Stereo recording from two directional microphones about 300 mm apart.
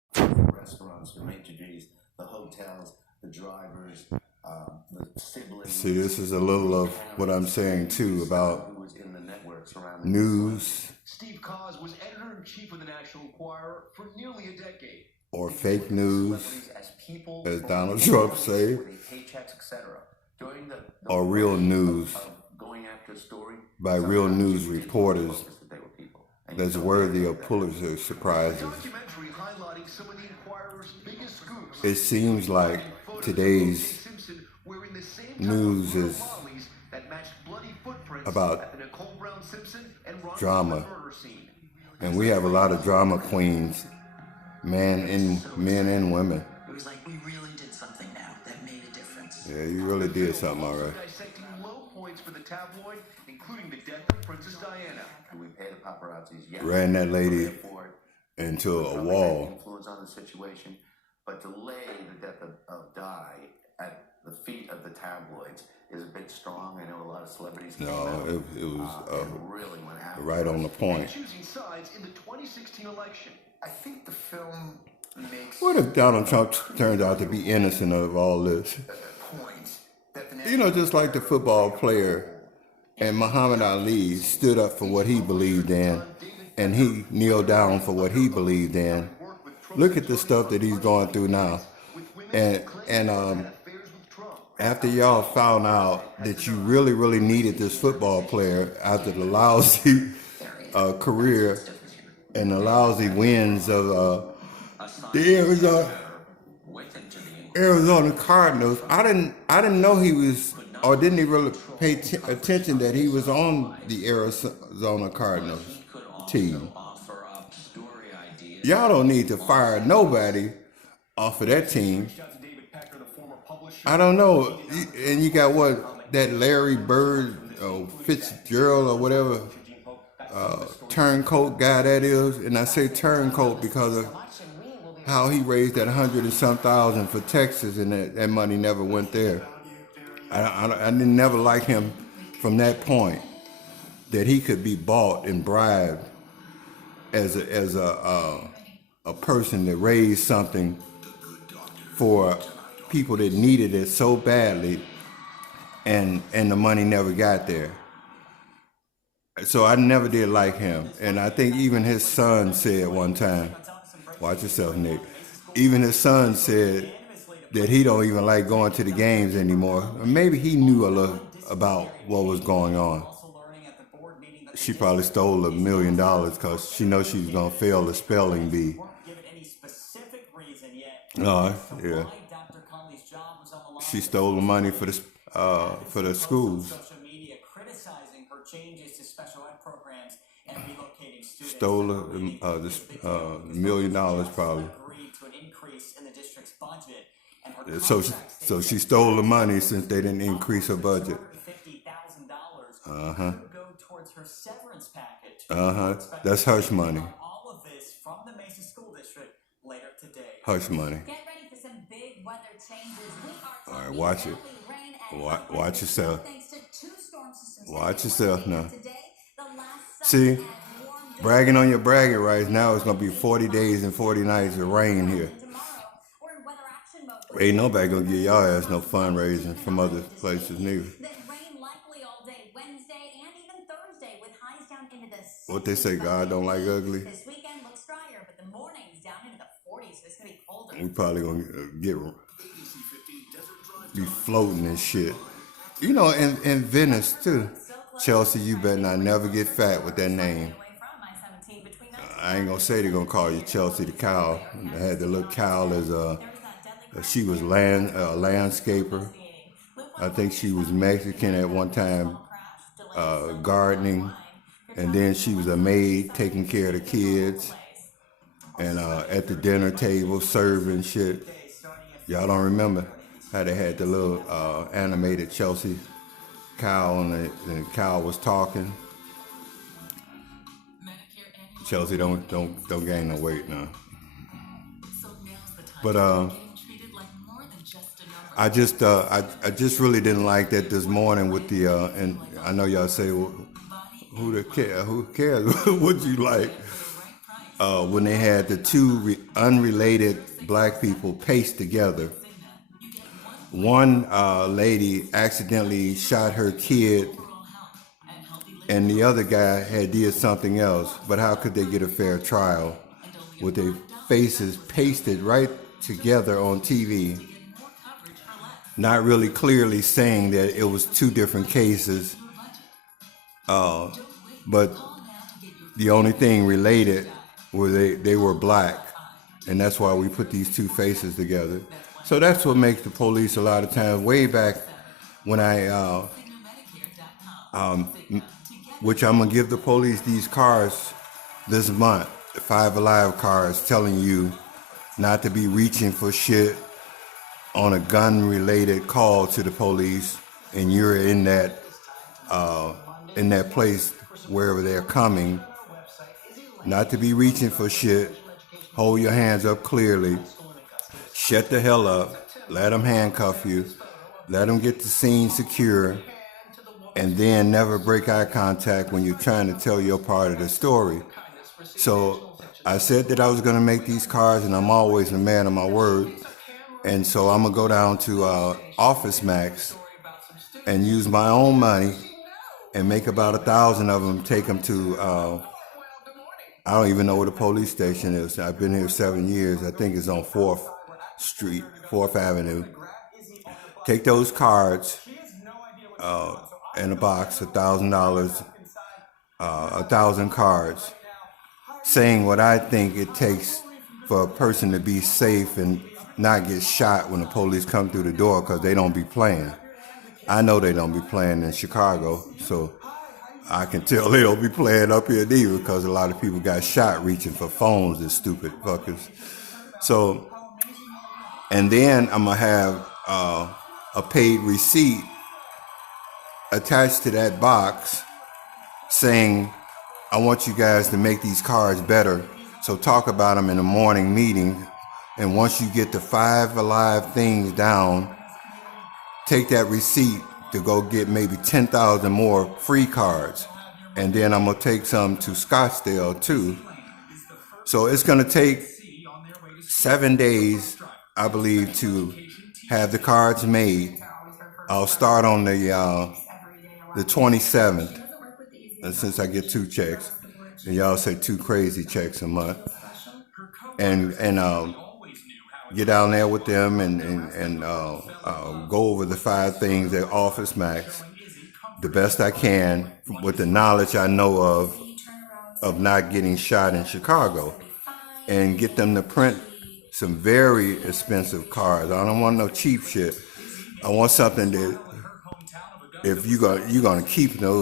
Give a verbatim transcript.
the restaurants, the maîtres, the hotels, the drivers, uh, the siblings. See, this is a little of what I'm saying too about news. Steve Cause was editor-in-chief of the National Enquirer for nearly a decade. Or fake news, as, people, as Donald Trump say, paychecks, et cetera. During the, the or real news of, of going after a story, by real news reporters that that's worthy of Pulitzer prizes. Some of the Enquirer's biggest scoops. It seems like today's news is about drama, and we have a lot of drama queens, men and men and women. It was like we really did something now that made a difference. Yeah, you really did something, all right. Dissecting low points for the tabloid, including the death of Princess Diana. We paid the paparazzis. Ran that lady into a wall. Influence on the situation, but to lay the death of, of Di at the feet of the tabloids is a bit strong. I know a lot of celebrities. No, came out, it, it was uh, uh, really went after right on the point. Choosing sides in the twenty sixteen election. I think the film makes. What if Donald Trump turns out to be innocent of all this? Points that you know, just like the football player and Muhammad Ali stood up for what he believed in, and he kneeled down for what he believed in. Look at the stuff that he's going through now. And and um, after y'all found out that you really, really needed this football player after the lousy uh, career and the lousy wins of uh, the Arizona, Arizona Cardinals, I didn't I didn't know he was, or didn't he really pay t- attention that he was on the Arizona Cardinals team. Y'all don't need to fire nobody off of that team. I don't know. And you got what, that Larry Bird or Fitzgerald or whatever uh, turncoat guy that is. And I say turncoat because of how he raised that hundred and some thousand for Texas, and that, that money never went there. I, I, I didn't never like him from that point, that he could be bought and bribed as a, as a, uh, a person that raised something for people that needed it so badly, and and the money never got there. So I never did like him. And I think even his son said one time, watch yourself, Nick, even his son said that he don't even like going to the games anymore. Or maybe he knew a little about what was going on. She probably stole a million dollars because she knows she's going to fail the spelling bee. No, yeah. She stole the money for the uh, for the schools. Stole the uh, this uh, million dollars probably. So so she stole the money since they didn't increase her budget. Uh huh. Uh huh. That's hush money. All of this from the Mesa School District later today. Hush money. Get ready for some big weather changes. All right, watch it. Watch, watch yourself. Watch yourself now. See, bragging on your bragging rights. Now it's gonna be forty days and forty nights of rain here. Ain't nobody gonna give y'all ass no fundraising from other places neither. What they say, God don't like ugly. This weekend looks drier, but the morning's down into the forties, so it's gonna be colder. We probably gonna get be floating and shit. You know, in, in Venice too. Chelsea, you better not never get fat with that name. I ain't gonna say they're gonna call you Chelsea the cow. I had the little cow as a, she was land a landscaper. I think she was Mexican at one time, uh, gardening, and then she was a maid taking care of the kids, and uh, at the dinner table serving shit. Y'all don't remember how they had the little uh, animated Chelsea cow, and the, and the cow was talking. Chelsea, don't don't don't gain no weight now. But uh, I just uh, I I just really didn't like that this morning with the uh, and I know y'all say, well, who the care who cares what you like, uh, when they had the two re- unrelated black people paced together. One uh, lady accidentally shot her kid, and the other guy had did something else. But how could they get a fair trial with their faces pasted right together on T V, not really clearly saying that it was two different cases, uh, but the only thing related was they, they were black, and that's why we put these two faces together. So that's what makes the police a lot of times. Way back when I, uh, um, which I'm gonna give the police these cards this month, the Five Alive cards, telling you not to be reaching for shit on a gun-related call to the police, and you're in that uh, in that place wherever they're coming. Not to be reaching for shit. Hold your hands up clearly. Shut the hell up. Let them handcuff you. Let them get the scene secure. And then never break eye contact when you're trying to tell your part of the story. So I said that I was going to make these cards, and I'm always a man of my word. And so I'm going to go down to uh, Office Max and use my own money and make about a thousand of them, take them to, uh, I don't even know where the police station is. I've been here seven years. I think it's on fourth Street, fourth Avenue. Take those cards uh, in a box, a thousand dollars, a thousand cards, saying what I think it takes for a person to be safe and not get shot when the police come through the door, because they don't be playing. I know they don't be playing in Chicago, so I can tell they don't be playing up here either, because a lot of people got shot reaching for phones, these stupid fuckers. So, and then I'm going to have uh, a paid receipt attached to that box saying, I want you guys to make these cards better, so talk about them in a morning meeting. And once you get the five alive things down, take that receipt to go get maybe ten thousand more free cards. And then I'm going to take some to Scottsdale too. So it's going to take seven days, I believe, to have the cards made. I'll start on the uh, the twenty-seventh, and since I get two checks, and y'all say two crazy checks a month, and and um. get down there with them and, and, and uh, uh, go over the five things at Office Max the best I can with the knowledge I know of of not getting shot in Chicago, and get them to print some very expensive cards. I don't want no cheap shit. I want something that if you got, you're going to keep those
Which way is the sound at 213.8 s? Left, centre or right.
Left.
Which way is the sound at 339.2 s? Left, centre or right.
Left.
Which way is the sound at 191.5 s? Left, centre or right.
Left.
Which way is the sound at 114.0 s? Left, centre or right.
Centre.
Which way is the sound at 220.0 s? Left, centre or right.
Left.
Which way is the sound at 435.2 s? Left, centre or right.
Left.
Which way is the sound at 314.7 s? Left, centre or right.
Left.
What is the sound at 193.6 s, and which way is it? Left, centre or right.
Speech, left.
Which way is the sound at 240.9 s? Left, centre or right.
Left.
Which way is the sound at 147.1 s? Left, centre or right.
Left.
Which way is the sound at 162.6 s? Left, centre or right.
Left.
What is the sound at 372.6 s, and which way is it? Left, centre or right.
A man's voice, left.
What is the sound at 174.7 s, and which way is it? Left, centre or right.
Speech, left.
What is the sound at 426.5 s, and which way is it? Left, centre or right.
Speech, left.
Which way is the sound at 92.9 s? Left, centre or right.
Left.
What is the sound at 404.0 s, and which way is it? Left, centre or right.
Speech, left.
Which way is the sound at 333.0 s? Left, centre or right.
Centre.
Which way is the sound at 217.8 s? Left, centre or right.
Left.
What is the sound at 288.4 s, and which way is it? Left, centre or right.
A man's voice, left.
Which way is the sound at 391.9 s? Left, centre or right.
Left.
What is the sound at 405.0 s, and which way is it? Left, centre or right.
Speech, left.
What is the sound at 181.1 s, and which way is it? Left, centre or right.
Speech, left.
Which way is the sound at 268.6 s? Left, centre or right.
Left.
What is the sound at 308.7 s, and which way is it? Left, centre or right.
Speech, left.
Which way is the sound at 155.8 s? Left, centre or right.
Left.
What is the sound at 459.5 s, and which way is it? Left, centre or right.
Speech, left.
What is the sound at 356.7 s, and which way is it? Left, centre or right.
Speech, left.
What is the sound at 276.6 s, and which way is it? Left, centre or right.
Speech, left.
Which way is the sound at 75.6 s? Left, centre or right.
Left.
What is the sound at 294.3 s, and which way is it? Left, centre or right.
A man's voice, left.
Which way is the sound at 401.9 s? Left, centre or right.
Left.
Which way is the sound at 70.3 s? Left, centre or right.
Left.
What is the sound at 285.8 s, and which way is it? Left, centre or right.
A man's voice, left.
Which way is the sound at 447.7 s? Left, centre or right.
Left.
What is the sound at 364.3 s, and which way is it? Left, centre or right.
Speech, left.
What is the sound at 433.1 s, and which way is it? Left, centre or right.
A man's voice, left.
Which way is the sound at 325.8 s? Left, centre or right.
Left.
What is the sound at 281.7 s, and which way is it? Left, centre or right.
A man's voice, left.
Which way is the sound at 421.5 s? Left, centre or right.
Left.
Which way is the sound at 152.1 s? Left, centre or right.
Left.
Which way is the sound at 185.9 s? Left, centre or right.
Left.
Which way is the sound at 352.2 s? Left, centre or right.
Left.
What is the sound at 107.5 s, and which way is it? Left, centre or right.
Speech, left.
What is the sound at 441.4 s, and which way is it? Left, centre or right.
Speech, left.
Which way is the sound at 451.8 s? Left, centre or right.
Left.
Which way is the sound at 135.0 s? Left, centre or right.
Centre.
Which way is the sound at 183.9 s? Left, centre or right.
Left.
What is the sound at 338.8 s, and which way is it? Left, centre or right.
Speech, centre.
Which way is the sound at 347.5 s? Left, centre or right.
Left.